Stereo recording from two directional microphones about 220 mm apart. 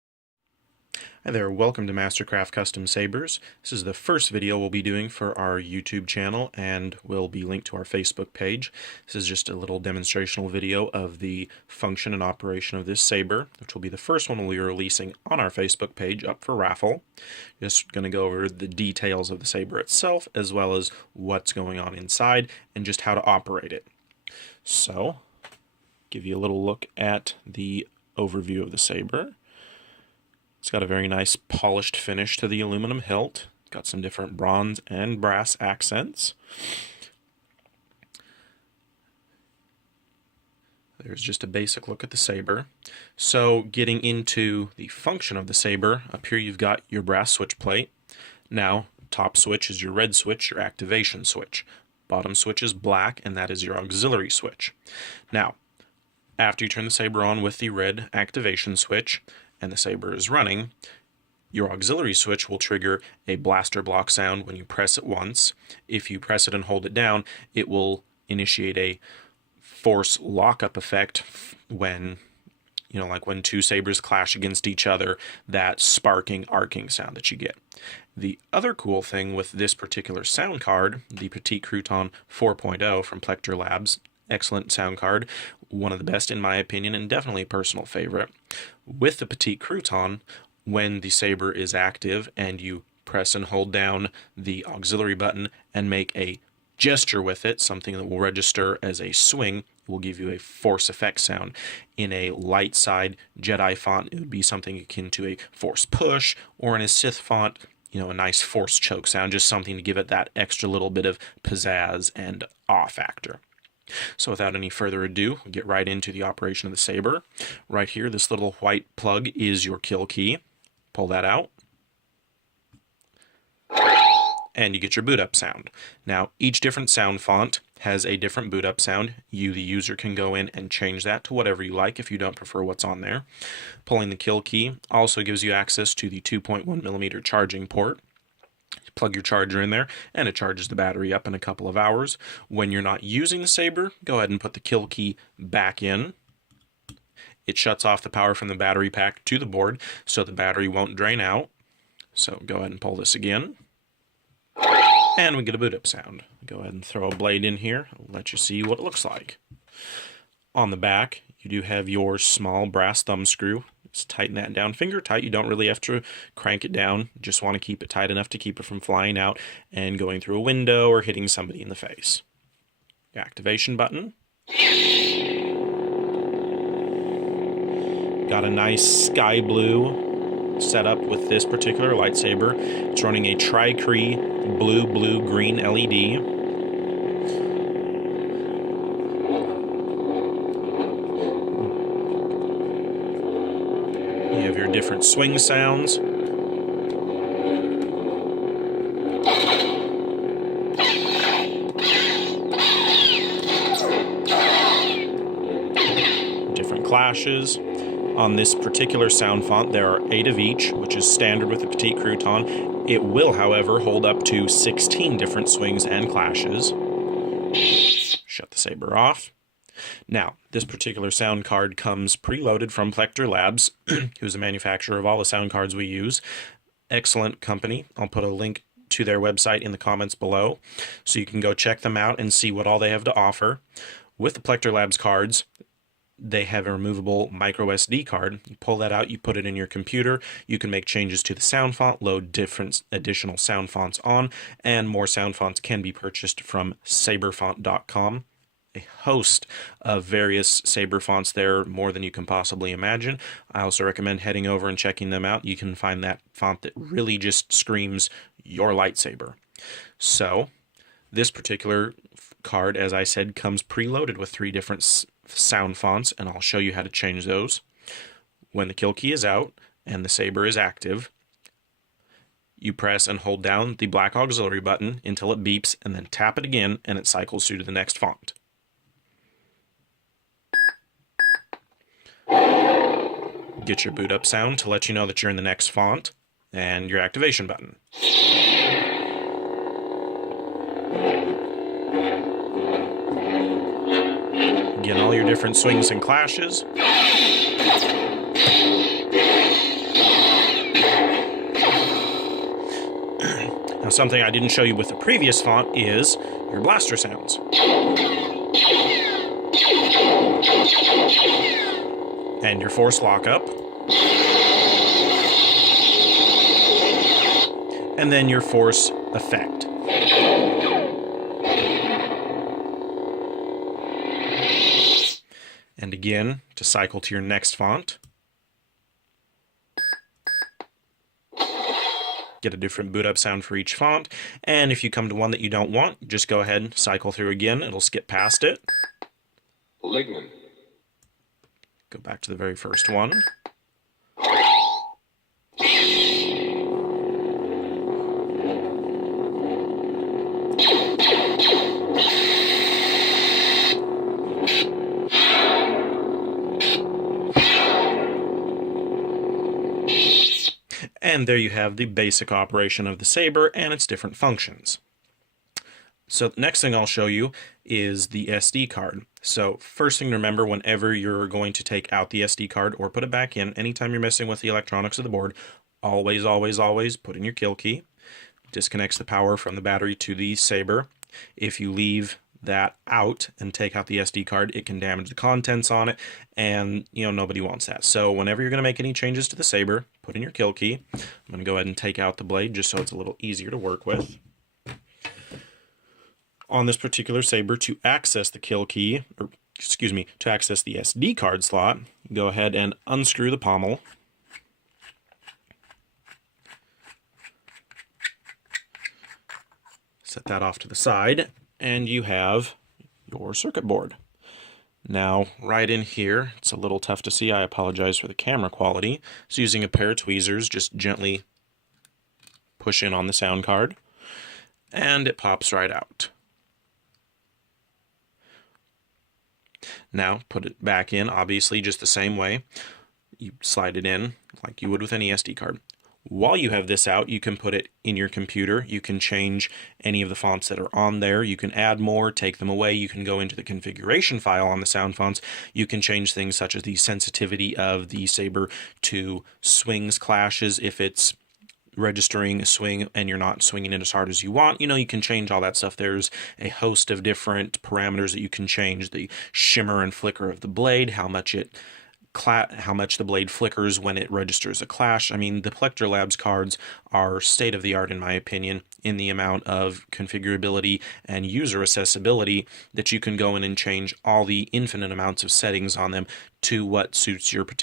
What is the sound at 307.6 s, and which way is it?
Music, 40° left (ahead or behind).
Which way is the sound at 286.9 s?
40° right (ahead or behind).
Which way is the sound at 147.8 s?
45° right (ahead or behind).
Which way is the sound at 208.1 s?
40° right (ahead or behind).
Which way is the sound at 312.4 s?
40° right (ahead or behind).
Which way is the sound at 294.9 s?
45° right (ahead or behind).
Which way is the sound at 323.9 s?
35° left (ahead or behind).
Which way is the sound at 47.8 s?
45° right (ahead or behind).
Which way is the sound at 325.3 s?
45° right (ahead or behind).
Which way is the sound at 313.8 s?
40° left (ahead or behind).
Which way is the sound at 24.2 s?
40° right (ahead or behind).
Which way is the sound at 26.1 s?
35° right (ahead or behind).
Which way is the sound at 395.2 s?
40° right (ahead or behind).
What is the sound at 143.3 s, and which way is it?
Speech, 45° right (ahead or behind).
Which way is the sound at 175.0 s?
25° left (ahead or behind).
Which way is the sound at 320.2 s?
30° left (ahead or behind).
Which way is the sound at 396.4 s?
35° right (ahead or behind).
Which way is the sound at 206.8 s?
35° right (ahead or behind).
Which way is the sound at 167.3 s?
40° right (ahead or behind).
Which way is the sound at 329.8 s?
35° left (ahead or behind).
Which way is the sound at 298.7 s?
40° left (ahead or behind).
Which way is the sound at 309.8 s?
40° left (ahead or behind).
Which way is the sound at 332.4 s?
40° right (ahead or behind).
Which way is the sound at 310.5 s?
40° left (ahead or behind).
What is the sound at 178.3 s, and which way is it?
Speech, 35° right (ahead or behind).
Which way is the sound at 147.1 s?
50° right (ahead or behind).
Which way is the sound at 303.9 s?
40° right (ahead or behind).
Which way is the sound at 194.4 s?
40° right (ahead or behind).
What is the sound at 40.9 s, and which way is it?
Speech, 50° right (ahead or behind).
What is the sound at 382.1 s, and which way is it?
Speech, 40° right (ahead or behind).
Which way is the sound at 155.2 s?
45° right (ahead or behind).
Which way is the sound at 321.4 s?
40° left (ahead or behind).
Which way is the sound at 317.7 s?
45° right (ahead or behind).